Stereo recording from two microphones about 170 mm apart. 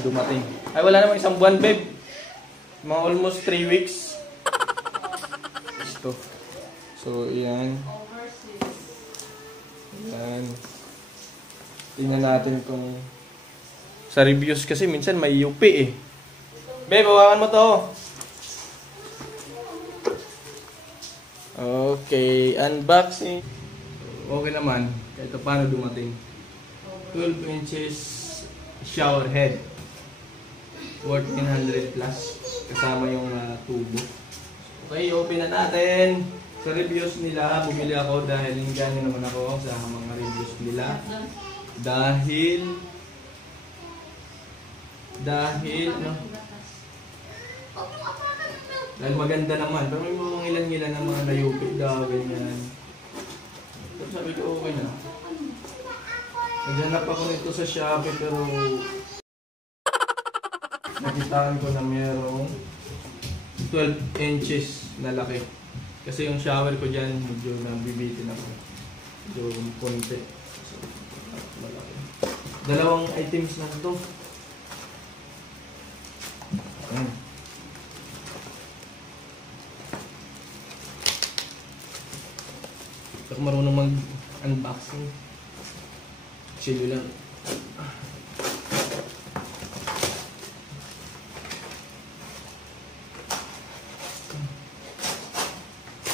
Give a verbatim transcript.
dumating. Ay, wala namang isang buwan, babe. Mga almost three weeks. Ito. So, yan. Yan. Tingnan natin kung sa reviews kasi minsan may U P eh. Babe, hawakan mo to. Okay, unboxing. Okay naman. Ito paano dumating. twelve inches shower head. Worth nine hundred plus. Kasama yung uh, tubo. Okay, open na natin. Sa reviews nila, bumili ako dahil hingganin naman ako sa mga reviews nila. Dahil Dahil no? Dahil maganda naman. Pero may mga ilan-ilan ng mga nayupi daw, ganyan. Pero sabi ko, okay na. Naghanap ako nito sa Shopee pero nakitaan ko na mayroong twelve inches na laki. Kasi yung shower ko dyan, medyo nabibitin ako. Medyo konti. So, malaki. Dalawang items lang ito. Ayan. Hindi ako marunong mag-unboxing. Chilo lang.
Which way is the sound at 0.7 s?
5° left (ahead or behind).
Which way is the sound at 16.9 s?
5° left (ahead or behind).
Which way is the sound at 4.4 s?
Centre (ahead or behind).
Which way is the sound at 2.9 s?
10° left (ahead or behind).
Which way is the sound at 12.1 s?
30° right (ahead or behind).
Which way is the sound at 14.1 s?
Centre (ahead or behind).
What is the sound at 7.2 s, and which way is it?
Speech, 35° right (ahead or behind).